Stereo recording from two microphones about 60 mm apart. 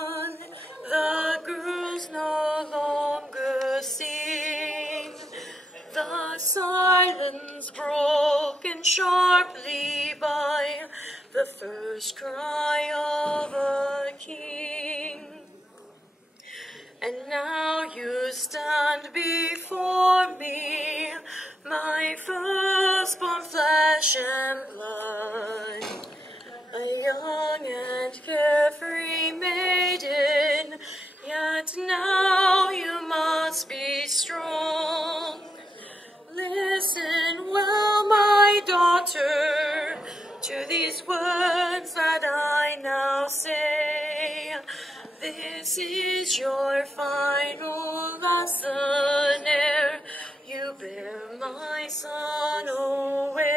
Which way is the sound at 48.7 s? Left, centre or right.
Centre.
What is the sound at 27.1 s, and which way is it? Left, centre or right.
Music, left.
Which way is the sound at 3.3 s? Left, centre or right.
Centre.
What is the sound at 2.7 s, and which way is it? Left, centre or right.
Mantra, centre.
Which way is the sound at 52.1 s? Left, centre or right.
Right.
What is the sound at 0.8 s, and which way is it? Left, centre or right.
Music, right.